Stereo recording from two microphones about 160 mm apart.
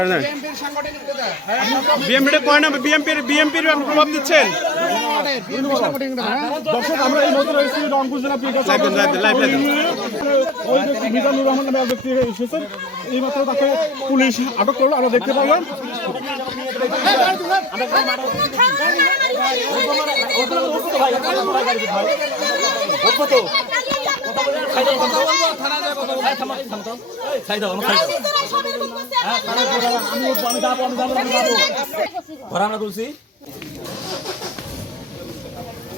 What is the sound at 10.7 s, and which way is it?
A man's voice, 55° left (ahead or behind).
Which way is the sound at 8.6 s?
5° left (ahead or behind).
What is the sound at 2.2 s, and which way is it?
A man's voice, centre (ahead or behind).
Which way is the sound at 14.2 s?
45° left (ahead or behind).